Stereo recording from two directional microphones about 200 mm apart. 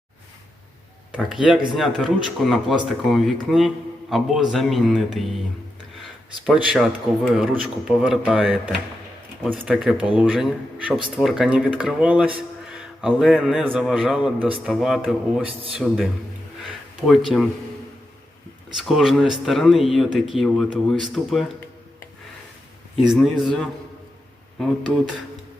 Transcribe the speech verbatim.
Так, як зняти ручку на пластиковому вікні або замінити її? Спочатку ви ручку повертаєте от в таке положення, щоб створка не відкривалась, але не заважала доставати ось сюди. Потім з кожної сторони є такі от виступи. І знизу отут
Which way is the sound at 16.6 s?
Centre (ahead or behind).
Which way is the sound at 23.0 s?
Centre (ahead or behind).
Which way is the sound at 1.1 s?
5° right (ahead or behind).